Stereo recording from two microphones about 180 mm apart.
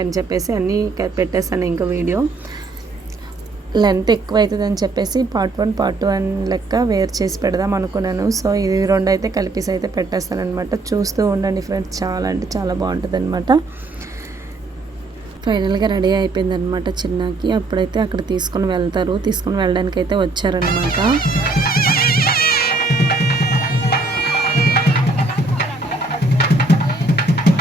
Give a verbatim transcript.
అని చెప్పేసి అన్నీ పెట్టేస్తాను ఇంకా వీడియో లెంత్ ఎక్కువ అవుతుందని చెప్పేసి పార్ట్ వన్ పార్ట్ టూ అని లెక్క వేర్ చేసి పెడదాం అనుకున్నాను. సో ఇది రెండు అయితే కలిపేసి అయితే పెట్టేస్తాను అనమాట. చూస్తూ ఉండండి ఫ్రెండ్స్, చాలా అంటే చాలా బాగుంటుంది అనమాట. ఫైనల్గా రెడీ అయిపోయింది అనమాట చిన్నకి. అప్పుడైతే అక్కడ తీసుకొని వెళ్తారు, తీసుకొని వెళ్ళడానికి అయితే వచ్చారనమాట.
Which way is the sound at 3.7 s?
25° right (ahead or behind).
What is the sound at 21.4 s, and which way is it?
Music, 55° left (ahead or behind).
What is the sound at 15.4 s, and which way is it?
A woman's voice, 25° right (ahead or behind).